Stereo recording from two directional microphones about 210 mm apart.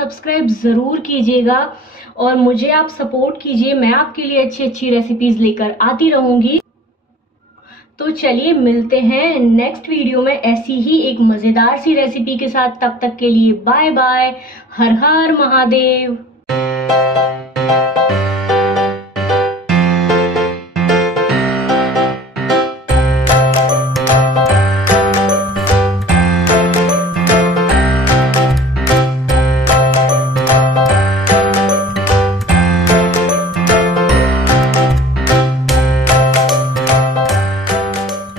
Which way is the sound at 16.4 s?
Centre (ahead or behind).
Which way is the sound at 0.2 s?
40° left (ahead or behind).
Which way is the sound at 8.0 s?
45° left (ahead or behind).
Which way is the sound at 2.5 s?
45° left (ahead or behind).